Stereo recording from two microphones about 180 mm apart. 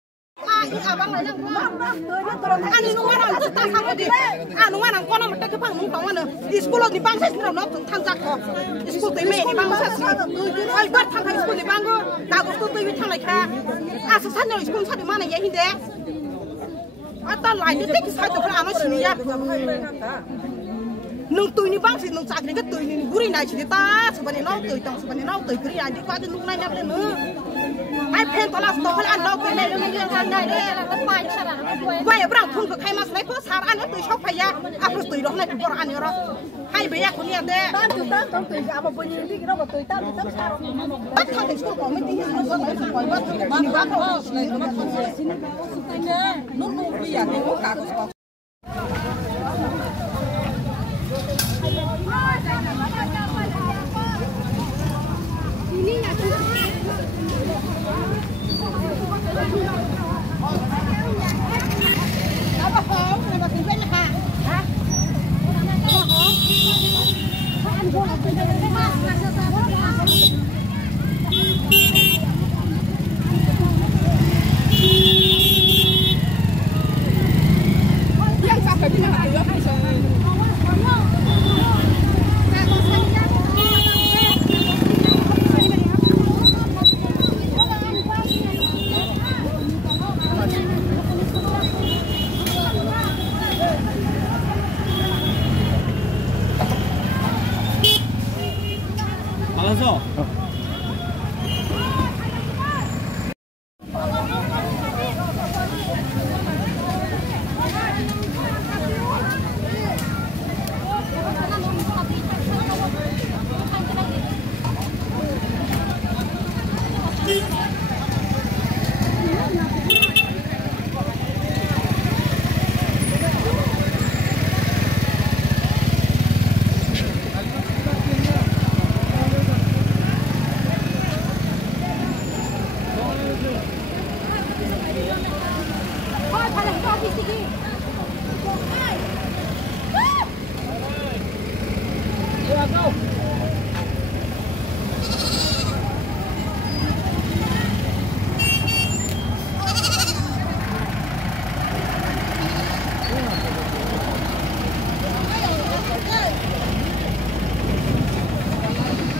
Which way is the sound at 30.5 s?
Centre (ahead or behind).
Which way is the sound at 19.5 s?
15° right (ahead or behind).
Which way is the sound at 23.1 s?
Centre (ahead or behind).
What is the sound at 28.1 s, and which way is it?
Speech, 5° right (ahead or behind).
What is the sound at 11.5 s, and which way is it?
Speech, 10° right (ahead or behind).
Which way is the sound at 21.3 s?
5° right (ahead or behind).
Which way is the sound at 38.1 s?
25° left (ahead or behind).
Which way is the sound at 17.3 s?
5° right (ahead or behind).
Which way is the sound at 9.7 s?
20° left (ahead or behind).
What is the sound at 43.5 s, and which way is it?
Speech, 25° right (ahead or behind).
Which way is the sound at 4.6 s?
10° right (ahead or behind).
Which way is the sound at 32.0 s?
Centre (ahead or behind).